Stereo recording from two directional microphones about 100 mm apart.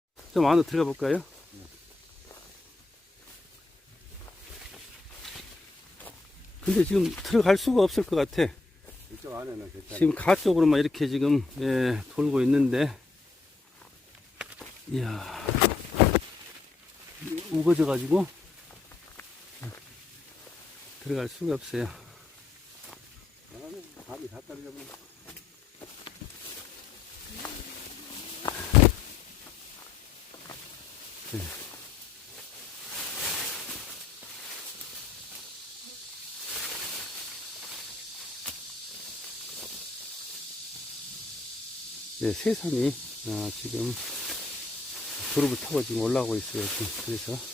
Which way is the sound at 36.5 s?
5° left (ahead or behind).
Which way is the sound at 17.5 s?
5° right (ahead or behind).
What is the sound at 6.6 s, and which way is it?
Speech, 10° left (ahead or behind).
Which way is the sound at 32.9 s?
5° left (ahead or behind).